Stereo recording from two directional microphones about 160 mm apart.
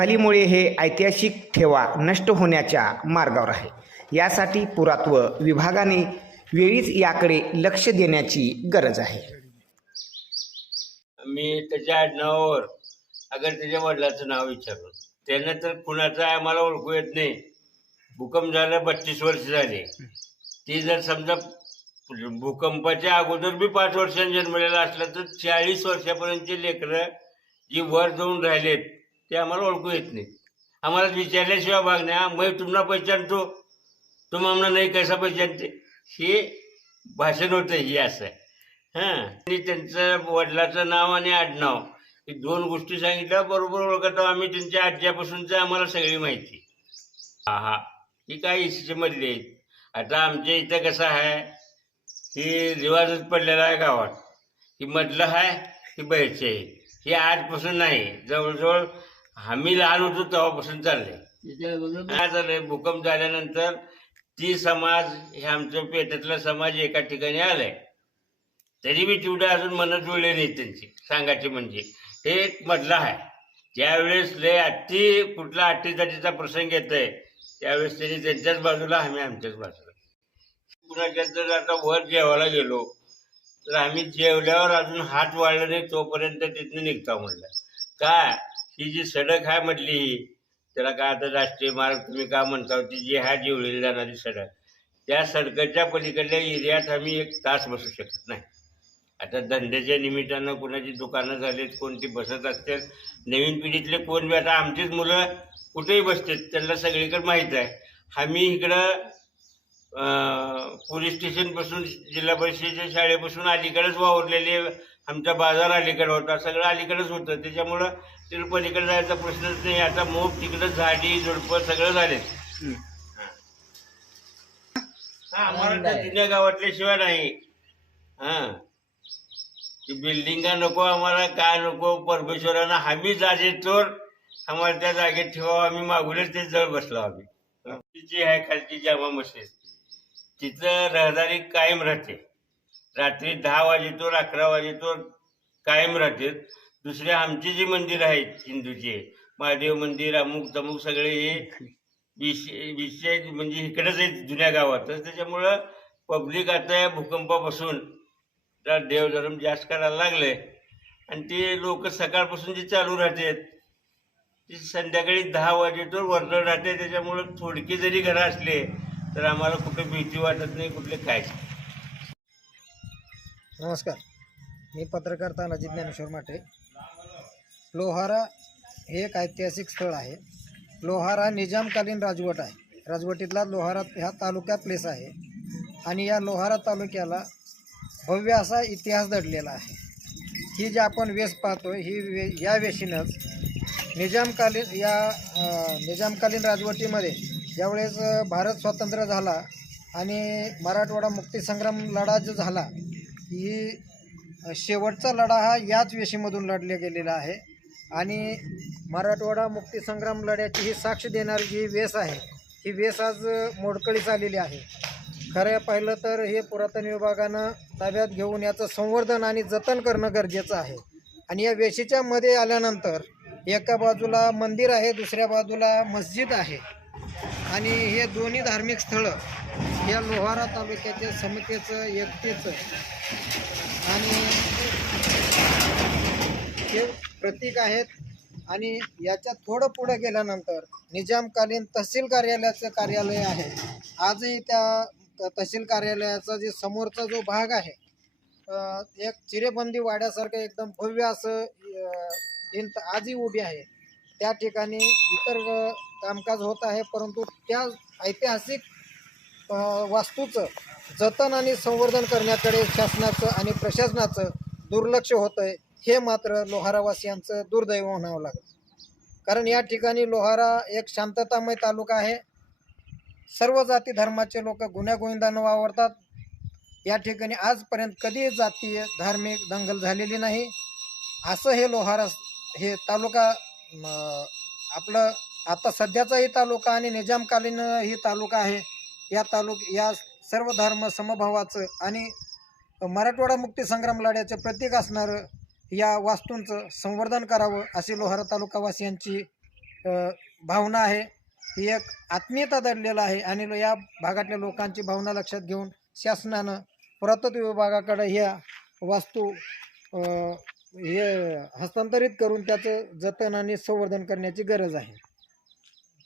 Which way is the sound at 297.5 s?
35° left (ahead or behind).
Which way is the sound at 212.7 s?
10° right (ahead or behind).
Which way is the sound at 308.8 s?
60° right (ahead or behind).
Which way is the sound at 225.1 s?
55° left (ahead or behind).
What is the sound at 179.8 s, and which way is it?
Speech, 5° right (ahead or behind).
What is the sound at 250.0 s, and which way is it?
Speech, 30° left (ahead or behind).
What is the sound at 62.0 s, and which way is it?
A man's voice, centre (ahead or behind).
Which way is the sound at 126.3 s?
15° right (ahead or behind).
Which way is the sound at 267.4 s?
5° left (ahead or behind).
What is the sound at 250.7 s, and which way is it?
Speech, 5° left (ahead or behind).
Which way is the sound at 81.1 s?
5° left (ahead or behind).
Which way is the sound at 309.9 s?
45° right (ahead or behind).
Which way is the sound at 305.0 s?
35° left (ahead or behind).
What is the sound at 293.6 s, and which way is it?
Speech, 15° left (ahead or behind).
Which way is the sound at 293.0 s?
15° left (ahead or behind).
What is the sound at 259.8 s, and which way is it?
Speech, 30° left (ahead or behind).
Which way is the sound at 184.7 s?
30° left (ahead or behind).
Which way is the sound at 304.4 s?
40° left (ahead or behind).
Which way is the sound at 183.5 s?
5° left (ahead or behind).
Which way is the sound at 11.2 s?
Centre (ahead or behind).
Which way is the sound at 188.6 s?
35° left (ahead or behind).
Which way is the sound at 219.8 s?
15° right (ahead or behind).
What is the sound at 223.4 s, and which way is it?
A man's voice, 5° left (ahead or behind).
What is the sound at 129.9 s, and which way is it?
A man's voice, 5° left (ahead or behind).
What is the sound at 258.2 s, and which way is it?
Speech, 30° left (ahead or behind).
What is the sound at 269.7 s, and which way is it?
Speech, 30° left (ahead or behind).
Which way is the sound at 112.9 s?
5° left (ahead or behind).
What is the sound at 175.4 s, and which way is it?
A man's voice, 35° left (ahead or behind).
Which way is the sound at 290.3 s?
35° left (ahead or behind).